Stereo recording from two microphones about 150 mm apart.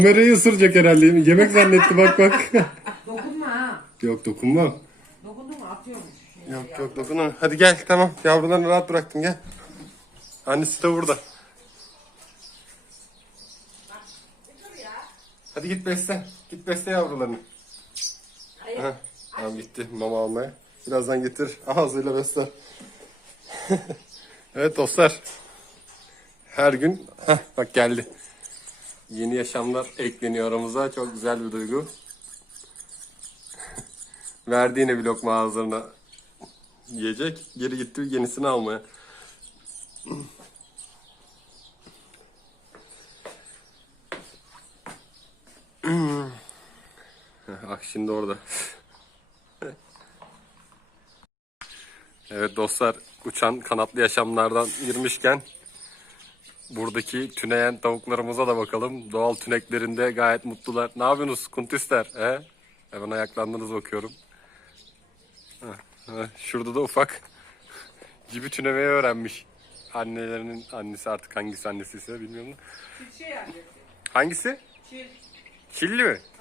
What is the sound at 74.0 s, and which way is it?
Speech, 10° right (ahead or behind).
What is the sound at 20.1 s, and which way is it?
Speech, 20° right (ahead or behind).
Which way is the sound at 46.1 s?
10° left (ahead or behind).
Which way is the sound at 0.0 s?
60° right (ahead or behind).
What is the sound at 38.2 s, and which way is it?
Speech, centre (ahead or behind).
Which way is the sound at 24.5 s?
Centre (ahead or behind).